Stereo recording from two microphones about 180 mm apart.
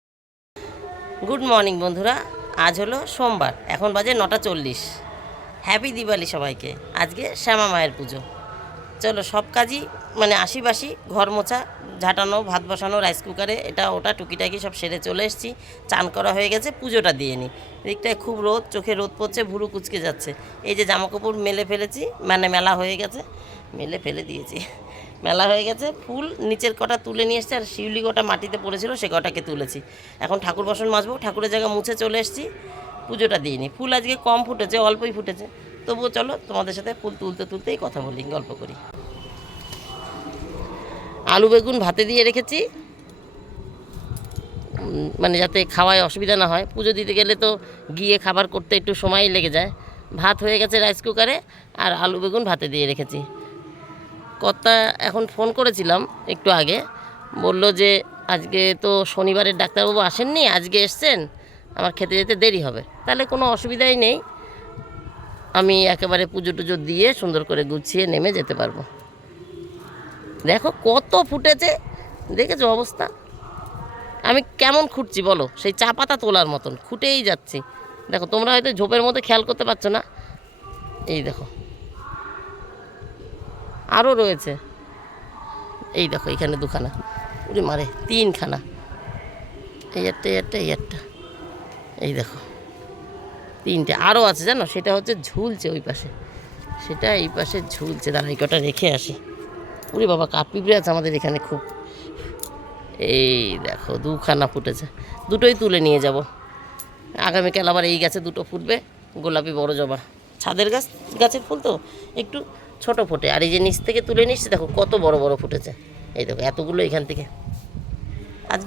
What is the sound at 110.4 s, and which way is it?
A woman's voice, 5° left (ahead or behind).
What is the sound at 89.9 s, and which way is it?
Speech, 5° left (ahead or behind).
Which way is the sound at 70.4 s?
10° left (ahead or behind).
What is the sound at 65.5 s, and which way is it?
Speech, centre (ahead or behind).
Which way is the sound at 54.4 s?
5° right (ahead or behind).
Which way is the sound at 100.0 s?
25° left (ahead or behind).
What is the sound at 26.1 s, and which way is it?
A man's voice, centre (ahead or behind).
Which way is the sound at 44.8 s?
Centre (ahead or behind).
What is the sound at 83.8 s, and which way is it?
Speech, 15° left (ahead or behind).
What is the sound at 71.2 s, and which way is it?
Speech, 10° left (ahead or behind).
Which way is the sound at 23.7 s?
5° left (ahead or behind).